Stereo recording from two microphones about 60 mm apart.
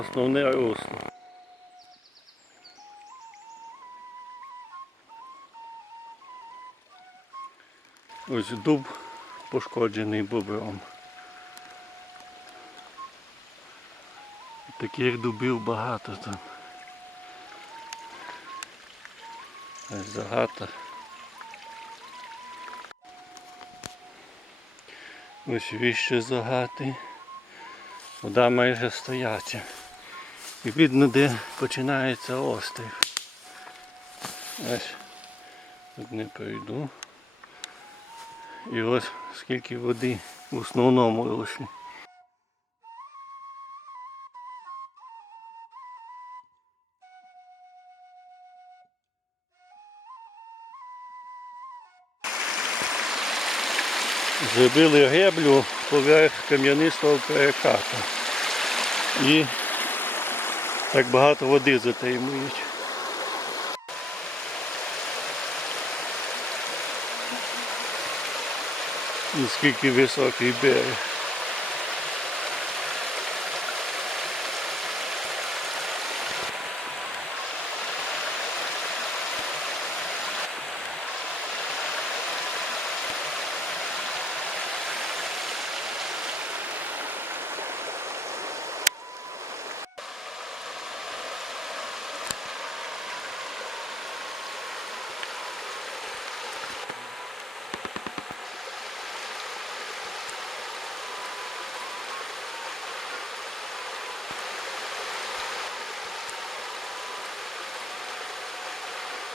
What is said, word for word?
Основне русло. Ось дуб пошкоджений бобром. Таких дубів багато там. Ось загата. Ось вище загати. Вода майже стояча. І видно, де починається острів. Ось тут не пройду. І ось скільки води в основному руслі. Зробили греблю поверх кам'янистого перекату. І так багато води затримують. І скільки високий берег.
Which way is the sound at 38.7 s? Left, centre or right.
Centre.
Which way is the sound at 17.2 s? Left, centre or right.
Centre.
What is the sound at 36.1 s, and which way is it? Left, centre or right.
Speech, centre.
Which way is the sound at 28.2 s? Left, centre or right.
Centre.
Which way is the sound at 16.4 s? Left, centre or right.
Centre.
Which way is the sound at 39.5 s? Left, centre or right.
Centre.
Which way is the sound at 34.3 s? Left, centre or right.
Left.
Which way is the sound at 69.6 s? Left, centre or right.
Centre.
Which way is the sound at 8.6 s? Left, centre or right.
Centre.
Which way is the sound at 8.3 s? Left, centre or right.
Centre.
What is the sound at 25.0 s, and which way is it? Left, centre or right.
Speech, centre.